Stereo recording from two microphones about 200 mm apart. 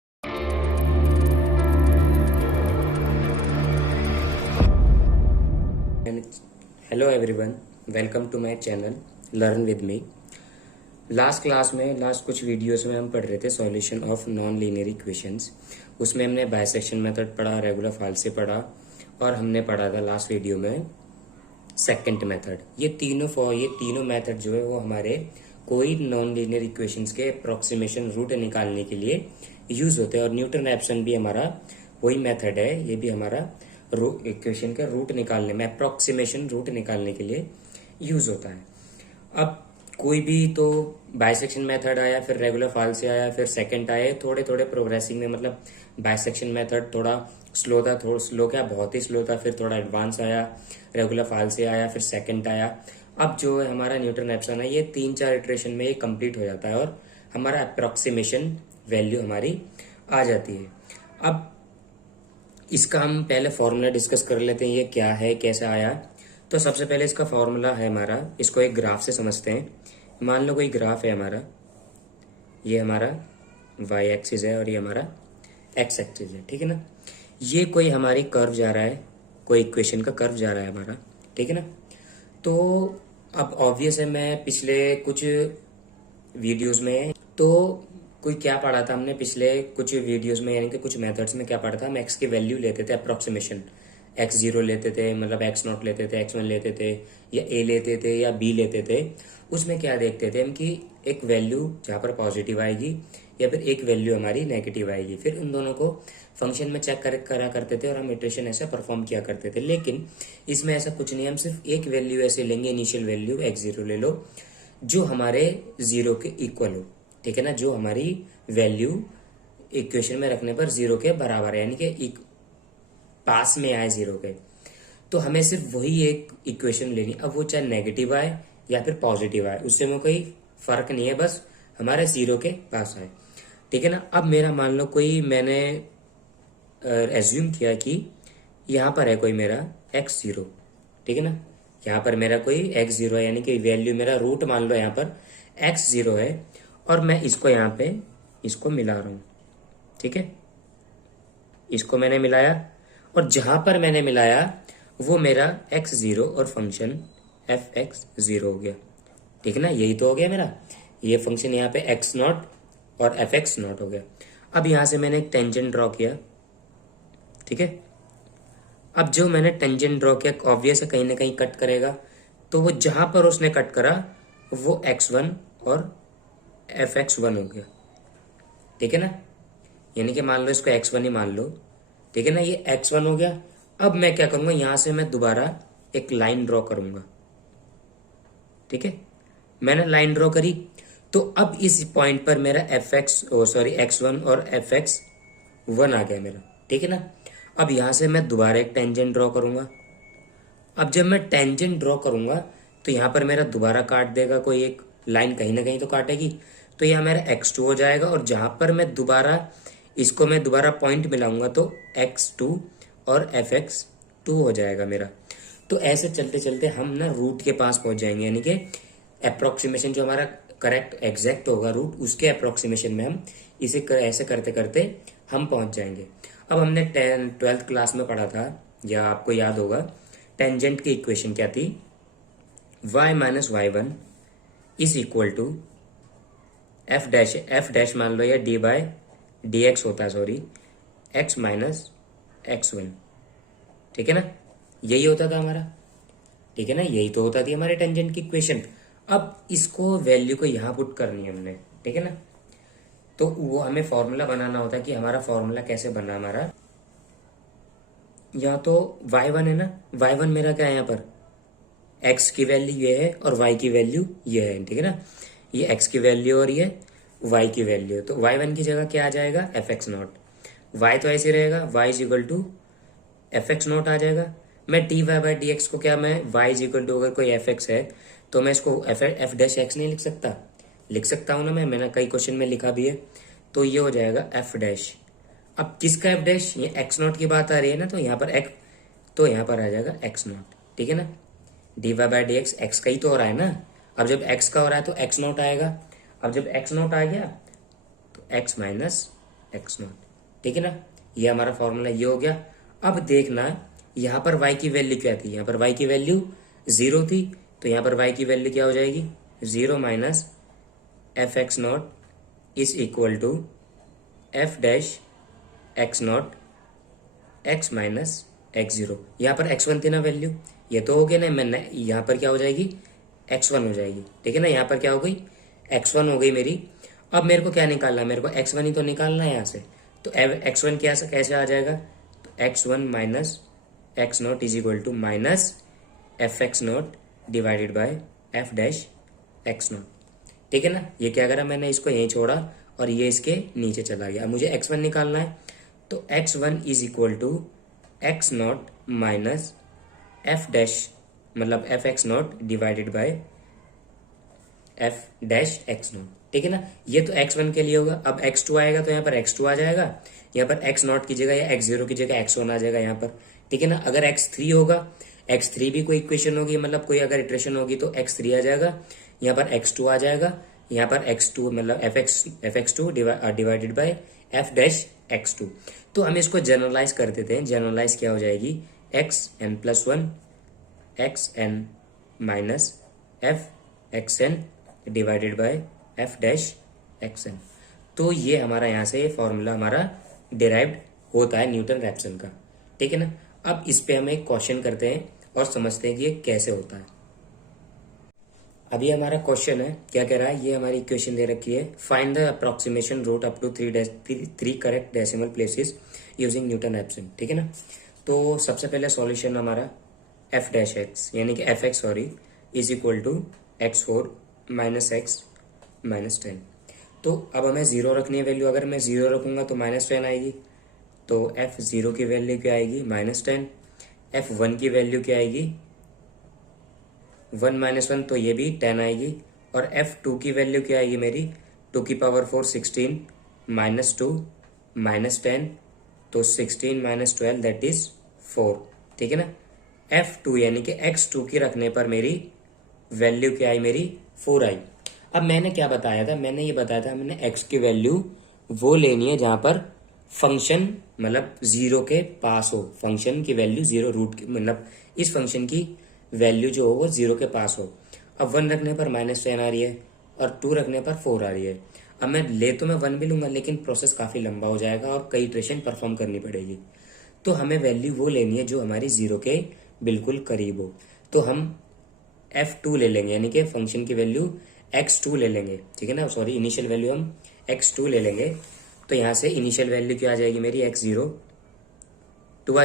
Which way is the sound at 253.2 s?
55° left (ahead or behind).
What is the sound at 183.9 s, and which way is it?
Speech, 50° left (ahead or behind).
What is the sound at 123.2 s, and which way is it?
Speech, 45° left (ahead or behind).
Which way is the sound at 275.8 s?
60° left (ahead or behind).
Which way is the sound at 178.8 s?
45° left (ahead or behind).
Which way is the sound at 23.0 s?
45° left (ahead or behind).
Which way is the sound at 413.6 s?
55° left (ahead or behind).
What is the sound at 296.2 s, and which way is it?
Speech, 55° left (ahead or behind).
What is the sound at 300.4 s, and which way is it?
A man's voice, 40° left (ahead or behind).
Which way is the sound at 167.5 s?
65° left (ahead or behind).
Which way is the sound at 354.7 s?
50° left (ahead or behind).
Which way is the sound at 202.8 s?
60° left (ahead or behind).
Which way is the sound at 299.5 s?
60° left (ahead or behind).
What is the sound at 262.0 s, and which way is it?
Speech, 55° left (ahead or behind).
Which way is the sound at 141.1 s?
35° left (ahead or behind).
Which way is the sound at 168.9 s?
60° left (ahead or behind).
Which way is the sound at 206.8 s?
60° left (ahead or behind).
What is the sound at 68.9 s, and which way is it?
Speech, 60° left (ahead or behind).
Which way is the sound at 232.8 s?
65° left (ahead or behind).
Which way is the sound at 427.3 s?
55° left (ahead or behind).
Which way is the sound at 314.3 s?
60° left (ahead or behind).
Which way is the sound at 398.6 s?
40° left (ahead or behind).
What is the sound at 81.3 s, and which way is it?
Speech, 45° left (ahead or behind).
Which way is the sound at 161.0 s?
40° left (ahead or behind).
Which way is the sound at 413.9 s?
60° left (ahead or behind).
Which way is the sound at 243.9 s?
65° left (ahead or behind).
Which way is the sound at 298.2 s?
60° left (ahead or behind).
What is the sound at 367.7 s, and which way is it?
Speech, 50° left (ahead or behind).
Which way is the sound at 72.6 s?
65° left (ahead or behind).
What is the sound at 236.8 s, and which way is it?
A man's voice, 65° left (ahead or behind).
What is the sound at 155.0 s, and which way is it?
Speech, 60° left (ahead or behind).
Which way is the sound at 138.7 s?
60° left (ahead or behind).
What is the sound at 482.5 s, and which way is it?
A man's voice, 65° left (ahead or behind).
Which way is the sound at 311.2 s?
60° left (ahead or behind).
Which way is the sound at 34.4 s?
55° left (ahead or behind).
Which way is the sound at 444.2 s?
40° left (ahead or behind).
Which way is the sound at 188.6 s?
65° left (ahead or behind).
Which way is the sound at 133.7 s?
55° left (ahead or behind).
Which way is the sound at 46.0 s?
45° left (ahead or behind).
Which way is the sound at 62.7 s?
55° left (ahead or behind).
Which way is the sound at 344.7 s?
50° left (ahead or behind).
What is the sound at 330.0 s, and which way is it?
A man's voice, 55° left (ahead or behind).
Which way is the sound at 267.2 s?
45° left (ahead or behind).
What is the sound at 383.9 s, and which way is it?
Speech, 55° left (ahead or behind).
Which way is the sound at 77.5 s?
60° left (ahead or behind).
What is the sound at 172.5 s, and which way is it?
Speech, 60° left (ahead or behind).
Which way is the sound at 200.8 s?
60° left (ahead or behind).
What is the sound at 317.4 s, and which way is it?
A man's voice, 55° left (ahead or behind).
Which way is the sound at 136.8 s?
50° left (ahead or behind).